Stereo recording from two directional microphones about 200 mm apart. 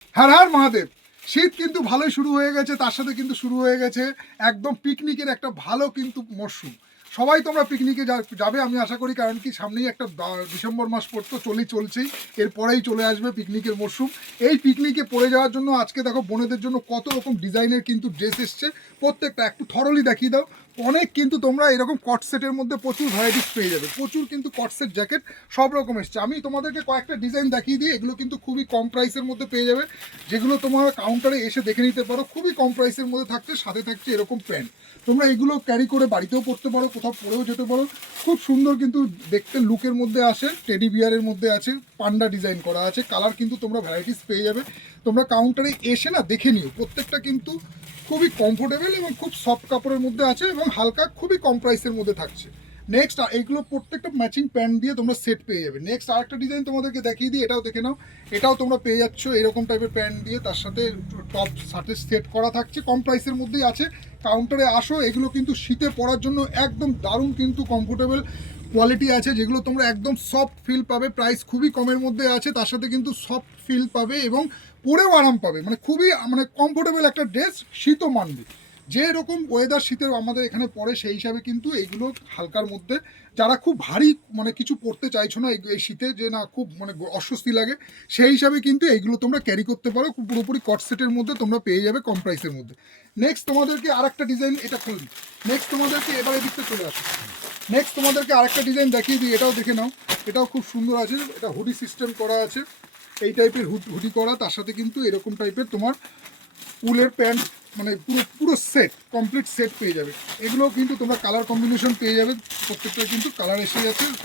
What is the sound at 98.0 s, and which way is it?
Speech, 40° left (ahead or behind).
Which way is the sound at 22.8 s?
15° left (ahead or behind).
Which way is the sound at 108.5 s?
40° left (ahead or behind).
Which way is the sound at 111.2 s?
45° left (ahead or behind).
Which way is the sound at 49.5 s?
30° left (ahead or behind).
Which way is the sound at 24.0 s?
45° left (ahead or behind).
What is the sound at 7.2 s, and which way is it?
Speech, 15° left (ahead or behind).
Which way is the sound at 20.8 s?
30° left (ahead or behind).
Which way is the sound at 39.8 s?
35° left (ahead or behind).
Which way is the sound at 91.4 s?
55° left (ahead or behind).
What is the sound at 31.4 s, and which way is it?
Speech, 20° left (ahead or behind).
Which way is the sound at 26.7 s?
40° left (ahead or behind).